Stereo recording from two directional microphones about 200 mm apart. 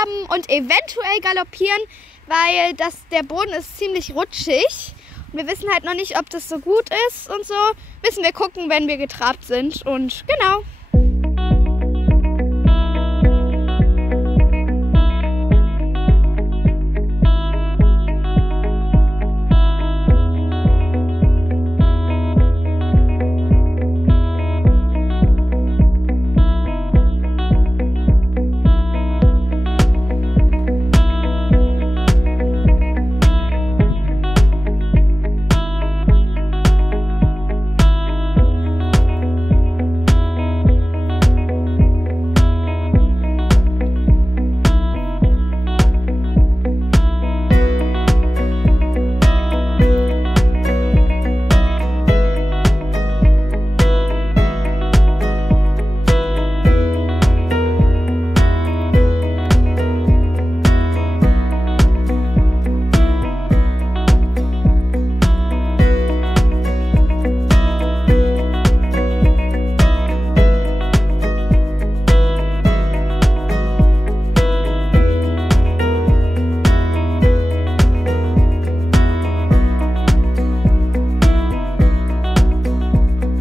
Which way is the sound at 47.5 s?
Centre (ahead or behind).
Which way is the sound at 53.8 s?
Centre (ahead or behind).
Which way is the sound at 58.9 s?
Centre (ahead or behind).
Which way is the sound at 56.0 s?
Centre (ahead or behind).